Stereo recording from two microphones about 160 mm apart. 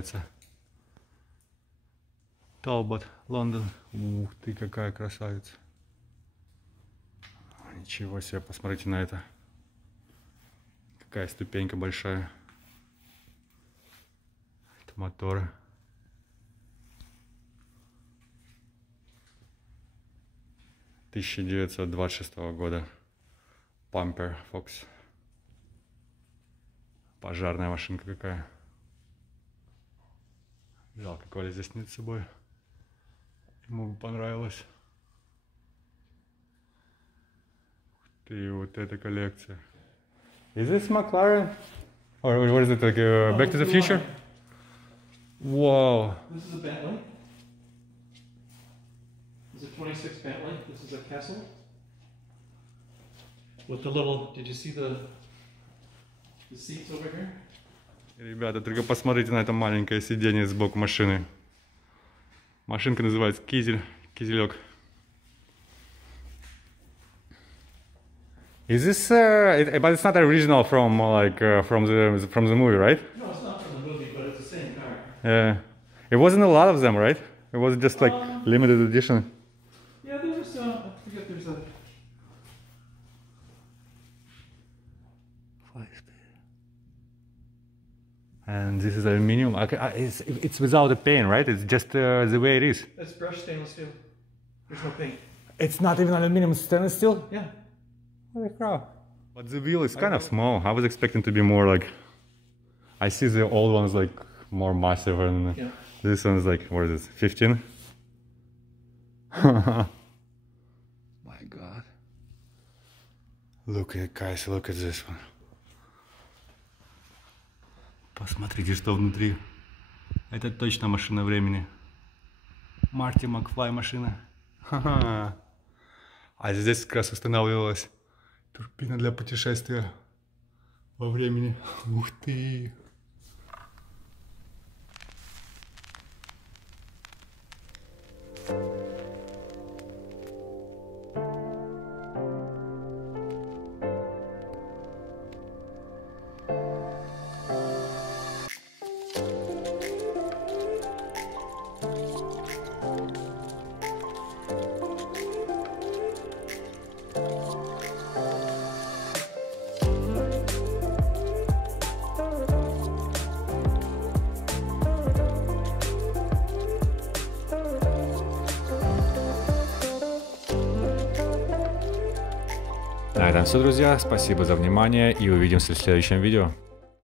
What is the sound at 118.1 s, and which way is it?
Speech, 15° left (ahead or behind).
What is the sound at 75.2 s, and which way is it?
Speech, 10° right (ahead or behind).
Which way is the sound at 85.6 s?
20° right (ahead or behind).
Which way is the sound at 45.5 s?
Centre (ahead or behind).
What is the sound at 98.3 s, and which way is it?
Speech, 15° left (ahead or behind).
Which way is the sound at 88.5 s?
15° right (ahead or behind).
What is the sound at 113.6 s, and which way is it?
Speech, centre (ahead or behind).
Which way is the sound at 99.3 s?
20° right (ahead or behind).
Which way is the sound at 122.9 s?
15° left (ahead or behind).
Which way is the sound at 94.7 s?
20° right (ahead or behind).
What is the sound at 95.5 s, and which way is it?
Speech, 20° left (ahead or behind).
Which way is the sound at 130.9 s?
40° right (ahead or behind).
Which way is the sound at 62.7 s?
Centre (ahead or behind).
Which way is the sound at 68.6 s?
Centre (ahead or behind).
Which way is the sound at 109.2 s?
15° right (ahead or behind).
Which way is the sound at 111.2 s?
20° right (ahead or behind).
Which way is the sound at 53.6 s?
80° right.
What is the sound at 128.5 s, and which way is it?
Speech, 15° right (ahead or behind).